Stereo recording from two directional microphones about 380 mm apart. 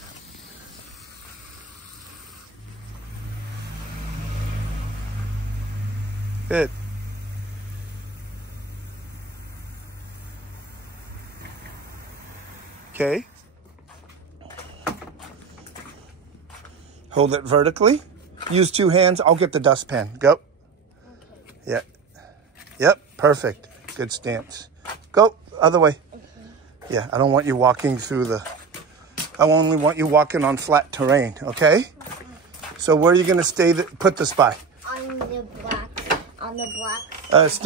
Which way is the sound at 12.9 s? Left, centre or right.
Centre.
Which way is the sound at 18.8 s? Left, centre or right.
Centre.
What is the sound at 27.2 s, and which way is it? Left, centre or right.
Speech, centre.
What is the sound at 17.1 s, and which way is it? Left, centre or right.
A man's voice, centre.